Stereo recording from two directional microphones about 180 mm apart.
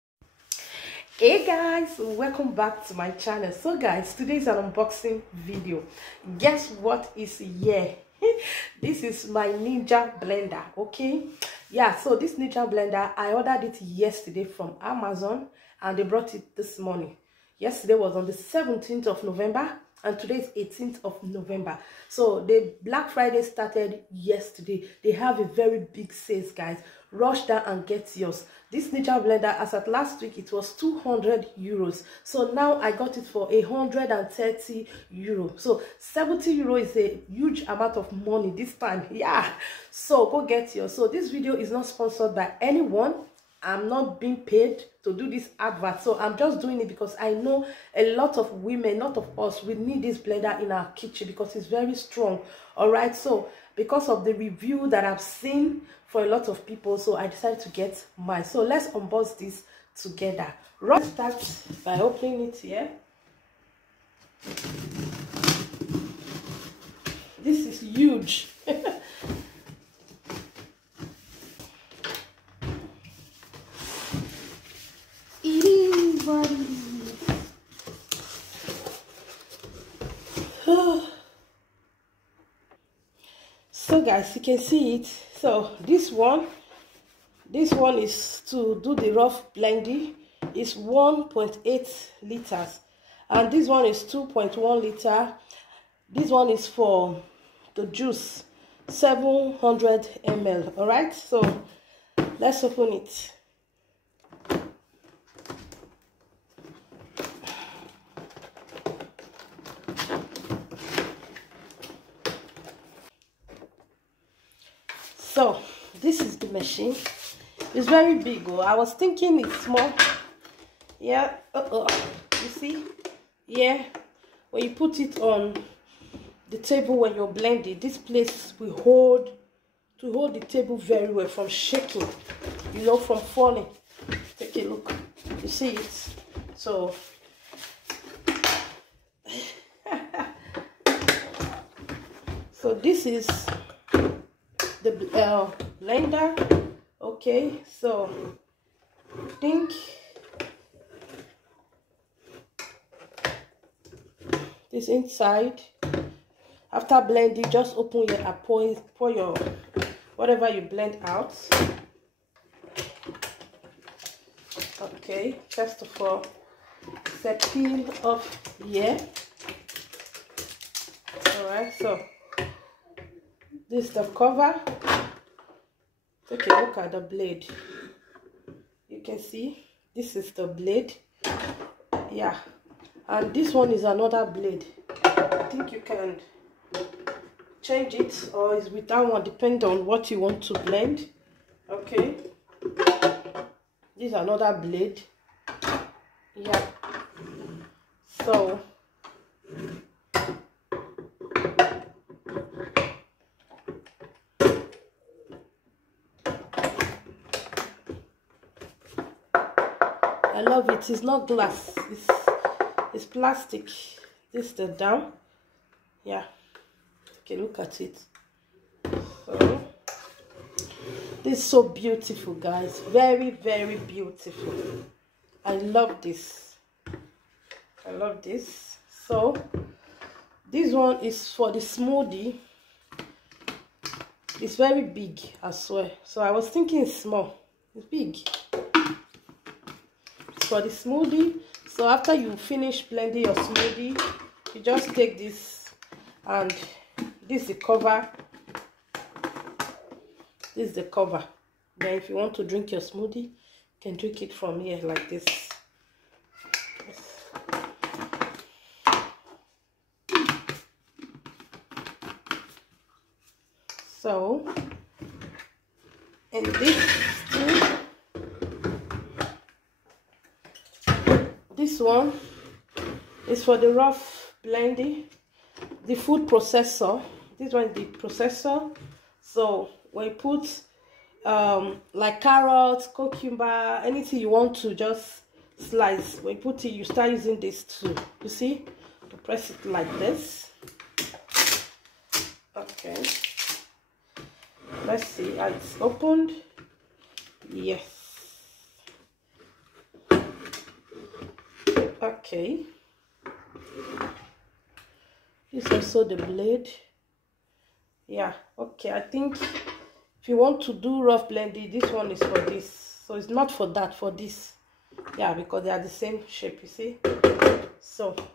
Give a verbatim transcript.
Hey guys, welcome back to my channel. So guys, today is an unboxing video. Guess what is here? This is my Ninja blender. Okay, yeah, so this Ninja blender, I ordered it yesterday from Amazon and they brought it this morning. Yesterday was on the seventeenth of November and today is eighteenth of November. So the Black Friday started yesterday. They have a very big sales, guys. Rush down and get yours. This Ninja blender, as at last week, it was two hundred euros. So now I got it for one hundred thirty euro. So seventy euro is a huge amount of money this time. Yeah, so go get yours. So this video is not sponsored by anyone. I'm not being paid to do this advert, so I'm just doing it because I know a lot of women, a lot of us, we need this blender in our kitchen because it's very strong. All right, so because of the review that I've seen for a lot of people, so I decided to get mine. So let's unbox this together. Let's start by opening it here. This is huge. So guys, you can see it. So this one this one is to do the rough blending. It's one point eight liters and this one is two point one liter. This one is for the juice, seven hundred milliliters. All right, so let's open it. So this is the machine. It's very big. Oh, I was thinking it's small. Yeah. Uh oh. You see? Yeah. When you put it on the table when you're blending, this place will hold to hold the table very well from shaking. You know, from falling. Take a look. You see it? So. So this is the uh, blender. Okay, so I think this inside, after blending, just open your uh, pour, pour your whatever you blend out. Okay, first of all, it's a peel off here. All right, so this is the cover. Take a look at the blade. You can see this is the blade. Yeah, and this one is another blade. I think you can change it, or is with that one, depending on what you want to blend. Okay, this is another blade. Yeah, so I love it. It's not glass, it's it's plastic. This is the down. Yeah, okay, look at it. So this is so beautiful, guys. Very, very beautiful. I love this. I love this. So this one is for the smoothie. It's very big, I swear. So I was thinking it's small. It's big. It's for the smoothie. So after you finish blending your smoothie, you just take this, and this is the cover. This is the cover. Then if you want to drink your smoothie, you can drink it from here like this. So, and this too, this one is for the rough blending, the food processor. This one is the processor. So when you put um, like carrots, cucumber, anything you want to just slice, when you put it, you start using this too. You see, you press it like this. Okay. Let's see, it's opened. Yes. Okay. This is also the blade. Yeah, okay. I think if you want to do rough blending, this one is for this. So it's not for that, for this. Yeah, because they are the same shape, you see. So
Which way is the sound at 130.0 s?
35° right (ahead or behind).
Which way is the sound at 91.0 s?
35° right (ahead or behind).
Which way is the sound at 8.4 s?
10° right (ahead or behind).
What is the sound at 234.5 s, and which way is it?
Speech, 30° right (ahead or behind).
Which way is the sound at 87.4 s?
40° right (ahead or behind).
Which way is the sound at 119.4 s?
15° left (ahead or behind).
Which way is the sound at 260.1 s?
5° right (ahead or behind).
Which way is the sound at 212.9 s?
35° right (ahead or behind).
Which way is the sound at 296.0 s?
35° right (ahead or behind).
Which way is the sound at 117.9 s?
30° right (ahead or behind).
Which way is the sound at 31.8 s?
10° right (ahead or behind).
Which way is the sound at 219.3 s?
35° right (ahead or behind).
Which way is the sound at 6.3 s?
10° right (ahead or behind).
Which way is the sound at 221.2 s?
35° right (ahead or behind).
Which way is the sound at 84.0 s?
45° right (ahead or behind).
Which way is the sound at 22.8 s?
10° right (ahead or behind).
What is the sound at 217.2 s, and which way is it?
Speech, 40° right (ahead or behind).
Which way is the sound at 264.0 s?
30° right (ahead or behind).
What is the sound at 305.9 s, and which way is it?
Speech, 35° right (ahead or behind).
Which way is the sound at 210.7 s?
35° right (ahead or behind).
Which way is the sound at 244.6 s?
30° right (ahead or behind).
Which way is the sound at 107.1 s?
10° left (ahead or behind).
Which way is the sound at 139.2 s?
35° right (ahead or behind).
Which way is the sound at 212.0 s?
Centre (ahead or behind).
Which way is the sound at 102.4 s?
40° right (ahead or behind).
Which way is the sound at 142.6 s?
35° right (ahead or behind).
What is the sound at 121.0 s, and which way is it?
A woman's voice, 35° right (ahead or behind).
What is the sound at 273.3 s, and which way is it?
Speech, 35° right (ahead or behind).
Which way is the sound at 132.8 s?
35° right (ahead or behind).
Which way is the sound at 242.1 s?
30° right (ahead or behind).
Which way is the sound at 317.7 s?
25° right (ahead or behind).